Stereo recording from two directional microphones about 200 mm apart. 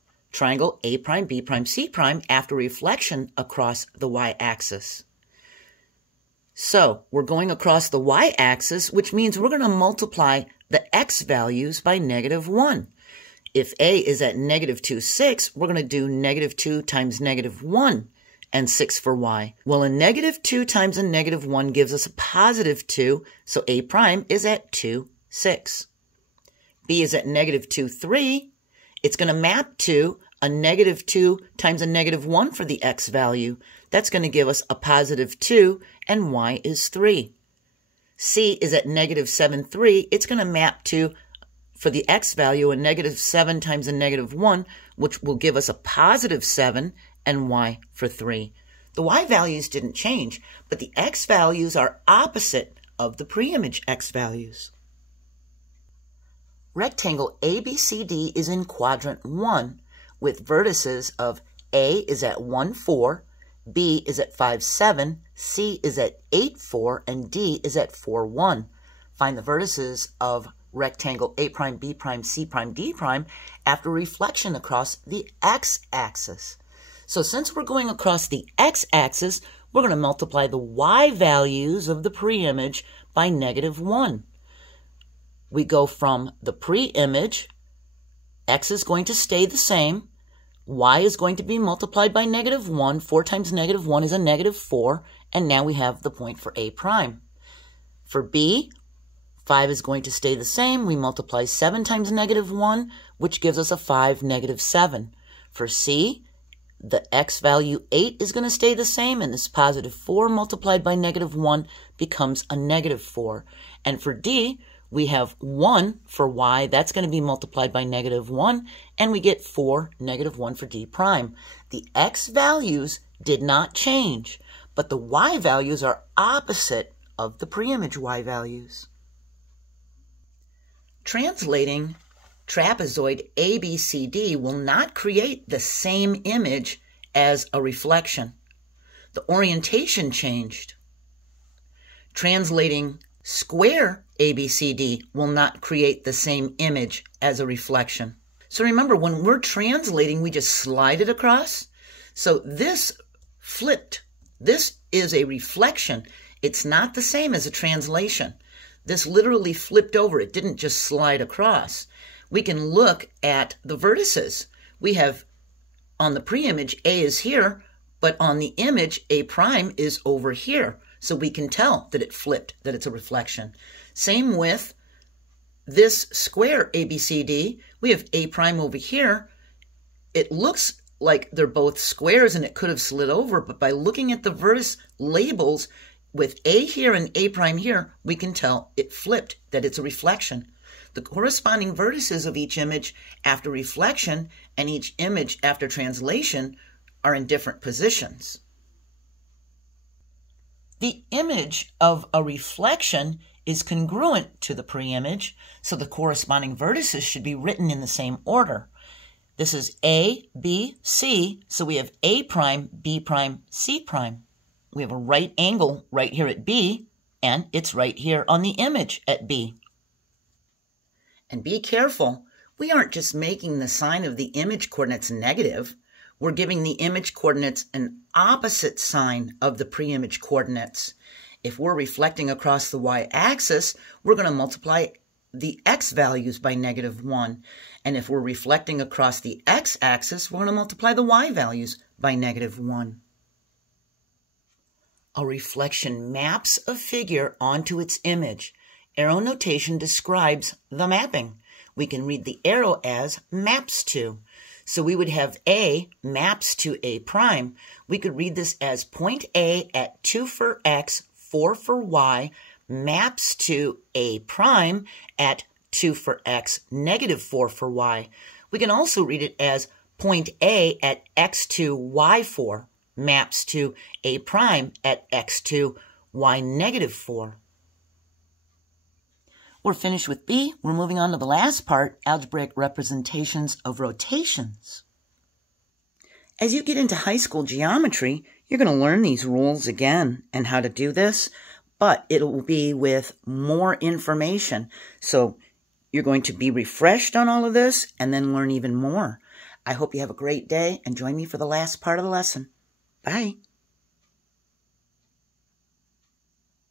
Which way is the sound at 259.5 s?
40° right (ahead or behind).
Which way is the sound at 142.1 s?
55° right (ahead or behind).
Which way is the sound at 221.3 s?
55° right (ahead or behind).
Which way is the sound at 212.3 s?
30° right (ahead or behind).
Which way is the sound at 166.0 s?
55° right (ahead or behind).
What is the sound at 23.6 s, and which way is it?
Speech, 40° right (ahead or behind).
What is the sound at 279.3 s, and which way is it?
Speech, 25° right (ahead or behind).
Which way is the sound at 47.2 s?
45° right (ahead or behind).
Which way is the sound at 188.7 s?
55° right (ahead or behind).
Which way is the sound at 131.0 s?
55° right (ahead or behind).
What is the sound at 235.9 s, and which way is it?
Speech, 60° right (ahead or behind).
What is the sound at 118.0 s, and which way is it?
Speech, 30° right (ahead or behind).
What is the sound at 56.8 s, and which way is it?
Speech, 15° right (ahead or behind).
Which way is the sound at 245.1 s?
50° right (ahead or behind).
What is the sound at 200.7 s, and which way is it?
Speech, 30° right (ahead or behind).